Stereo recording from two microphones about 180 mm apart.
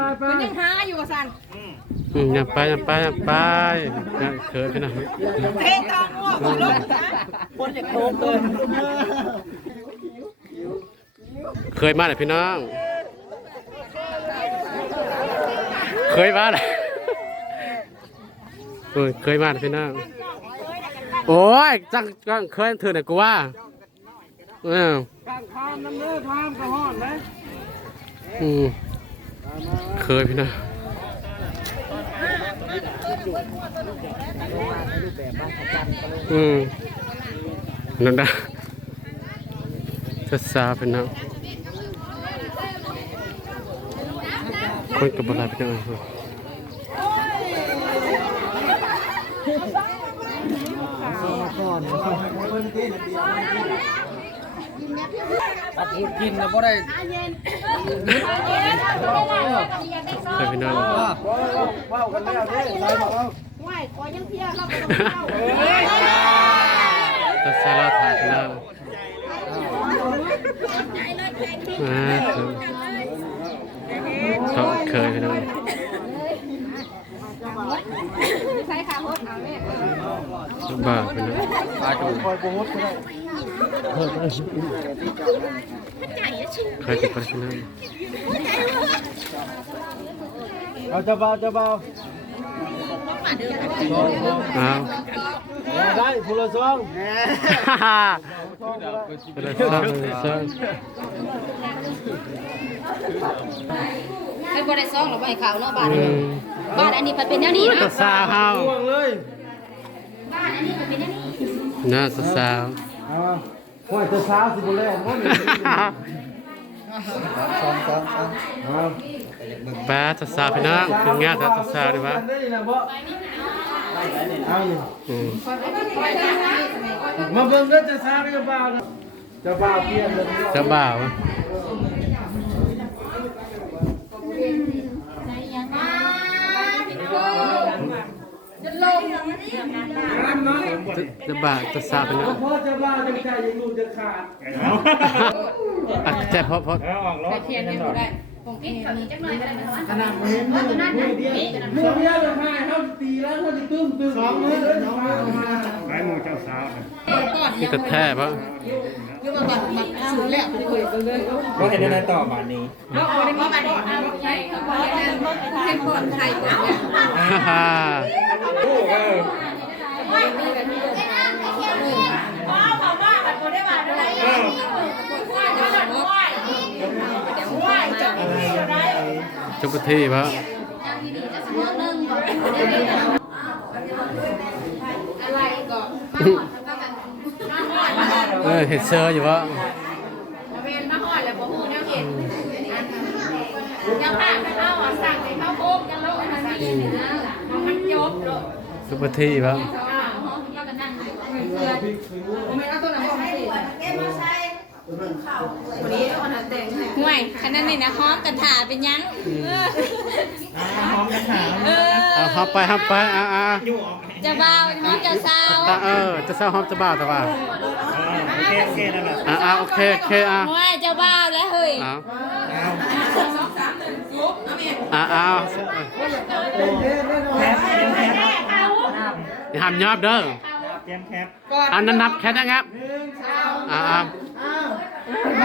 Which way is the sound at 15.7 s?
15° right (ahead or behind).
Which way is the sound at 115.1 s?
Centre (ahead or behind).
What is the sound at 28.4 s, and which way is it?
Speech, 20° right (ahead or behind).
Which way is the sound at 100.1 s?
20° right (ahead or behind).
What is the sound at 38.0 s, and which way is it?
Speech, 10° right (ahead or behind).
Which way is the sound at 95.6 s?
65° right (ahead or behind).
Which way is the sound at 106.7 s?
30° right (ahead or behind).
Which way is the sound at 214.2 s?
55° left (ahead or behind).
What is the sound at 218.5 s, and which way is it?
Speech, 55° right (ahead or behind).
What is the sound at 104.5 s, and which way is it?
A woman's voice, 65° right (ahead or behind).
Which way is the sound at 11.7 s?
Centre (ahead or behind).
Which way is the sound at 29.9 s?
20° right (ahead or behind).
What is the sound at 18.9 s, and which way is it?
Speech, 10° right (ahead or behind).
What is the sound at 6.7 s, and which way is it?
Speech, 60° left (ahead or behind).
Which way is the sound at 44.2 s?
10° right (ahead or behind).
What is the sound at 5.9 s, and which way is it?
Speech, 40° left (ahead or behind).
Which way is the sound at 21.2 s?
20° right (ahead or behind).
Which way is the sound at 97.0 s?
80° right.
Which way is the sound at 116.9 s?
40° right (ahead or behind).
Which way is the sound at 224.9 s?
5° left (ahead or behind).